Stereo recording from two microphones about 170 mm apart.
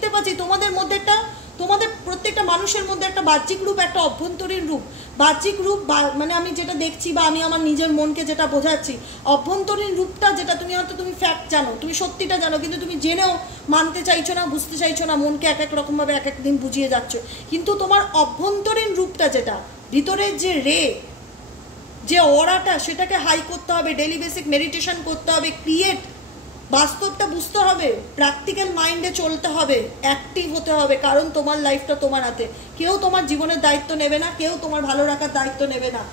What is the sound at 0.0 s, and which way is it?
A woman's voice, 40° left (ahead or behind).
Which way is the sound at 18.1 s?
40° left (ahead or behind).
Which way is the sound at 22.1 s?
45° left (ahead or behind).